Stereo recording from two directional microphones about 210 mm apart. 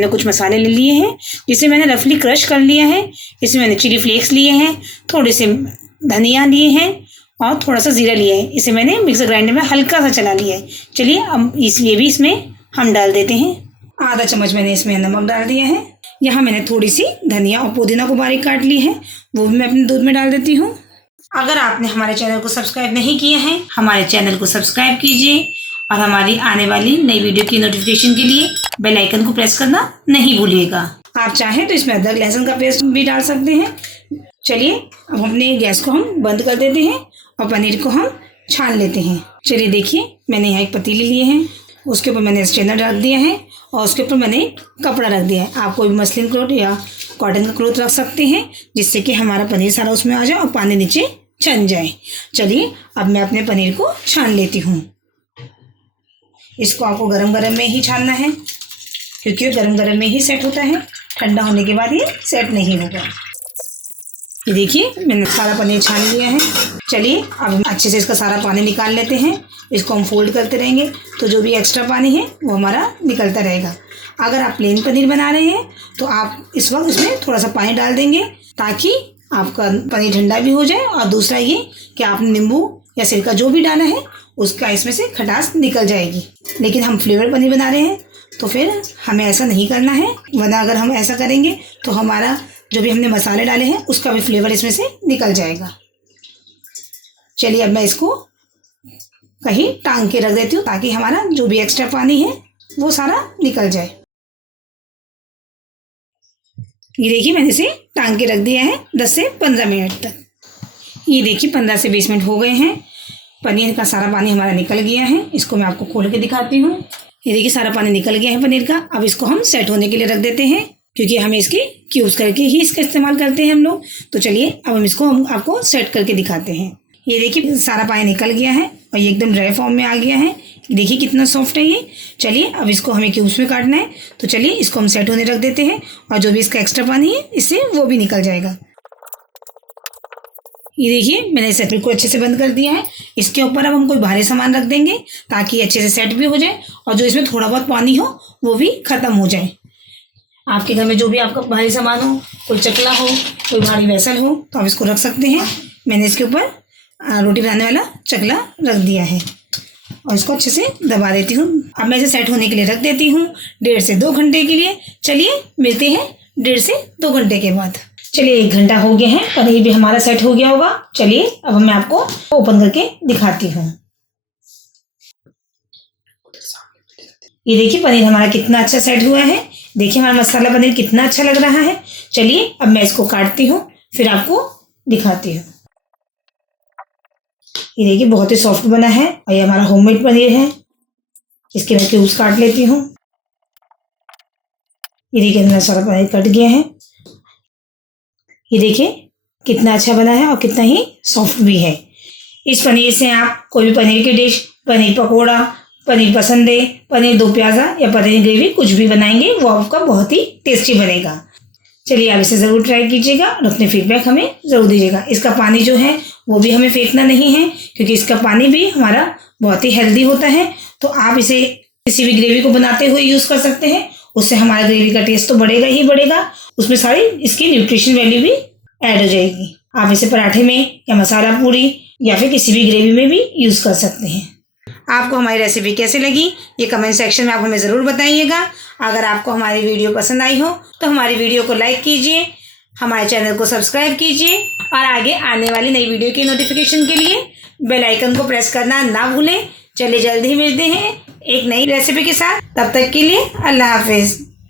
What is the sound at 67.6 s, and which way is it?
A woman's voice, 50° right (ahead or behind).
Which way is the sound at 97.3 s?
50° right (ahead or behind).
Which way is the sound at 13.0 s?
25° left (ahead or behind).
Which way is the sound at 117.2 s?
40° right (ahead or behind).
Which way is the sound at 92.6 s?
50° right (ahead or behind).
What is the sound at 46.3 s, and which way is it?
A woman's voice, 50° right (ahead or behind).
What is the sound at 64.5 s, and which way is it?
Speech, 25° right (ahead or behind).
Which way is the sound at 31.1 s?
45° right (ahead or behind).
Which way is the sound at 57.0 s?
45° right (ahead or behind).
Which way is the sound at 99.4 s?
50° right (ahead or behind).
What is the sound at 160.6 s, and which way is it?
Speech, 50° right (ahead or behind).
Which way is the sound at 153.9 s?
50° right (ahead or behind).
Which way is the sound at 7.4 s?
30° left (ahead or behind).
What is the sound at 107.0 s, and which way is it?
A woman's voice, 40° right (ahead or behind).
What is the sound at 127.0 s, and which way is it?
Speech, 50° right (ahead or behind).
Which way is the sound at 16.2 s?
40° right (ahead or behind).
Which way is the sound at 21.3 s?
Centre (ahead or behind).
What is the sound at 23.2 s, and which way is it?
A woman's voice, centre (ahead or behind).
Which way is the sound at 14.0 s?
50° right (ahead or behind).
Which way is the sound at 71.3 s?
50° right (ahead or behind).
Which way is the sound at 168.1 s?
45° left (ahead or behind).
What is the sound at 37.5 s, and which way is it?
Speech, 50° right (ahead or behind).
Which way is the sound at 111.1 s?
45° right (ahead or behind).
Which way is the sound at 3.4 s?
25° left (ahead or behind).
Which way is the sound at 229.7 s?
35° left (ahead or behind).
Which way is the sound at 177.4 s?
30° left (ahead or behind).